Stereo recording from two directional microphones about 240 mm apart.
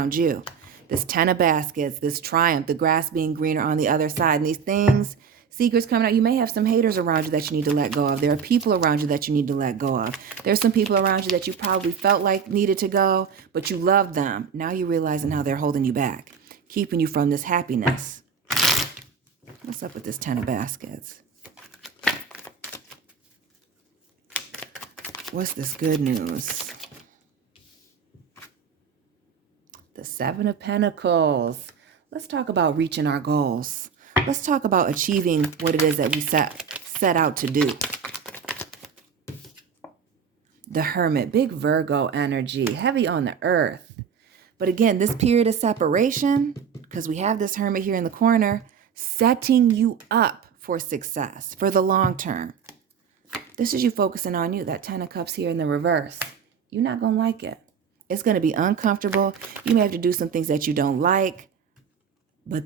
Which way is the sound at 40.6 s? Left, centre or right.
Right.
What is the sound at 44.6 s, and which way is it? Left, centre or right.
Speech, right.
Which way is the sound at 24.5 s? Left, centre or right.
Centre.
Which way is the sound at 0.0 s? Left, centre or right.
Right.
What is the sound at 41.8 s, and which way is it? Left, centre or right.
Speech, right.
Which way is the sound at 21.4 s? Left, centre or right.
Centre.